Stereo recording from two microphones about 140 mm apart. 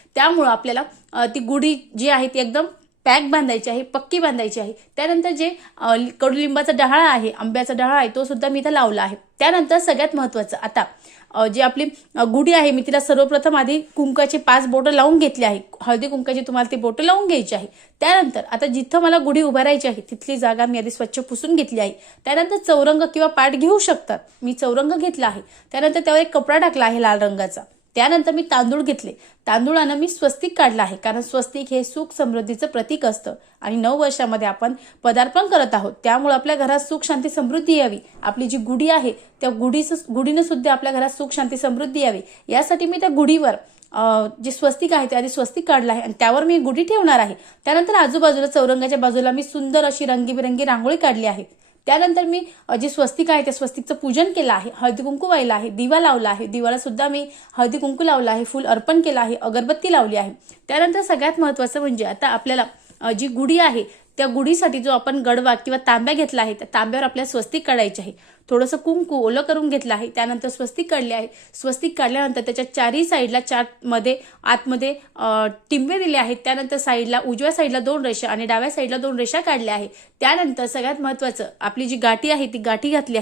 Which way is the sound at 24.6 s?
40° left (ahead or behind).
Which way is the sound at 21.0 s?
Centre (ahead or behind).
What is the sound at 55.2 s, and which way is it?
A woman's voice, 45° left (ahead or behind).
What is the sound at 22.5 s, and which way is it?
A woman's voice, 40° left (ahead or behind).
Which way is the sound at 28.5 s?
30° left (ahead or behind).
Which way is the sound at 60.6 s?
10° left (ahead or behind).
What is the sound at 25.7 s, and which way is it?
Speech, centre (ahead or behind).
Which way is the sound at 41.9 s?
30° left (ahead or behind).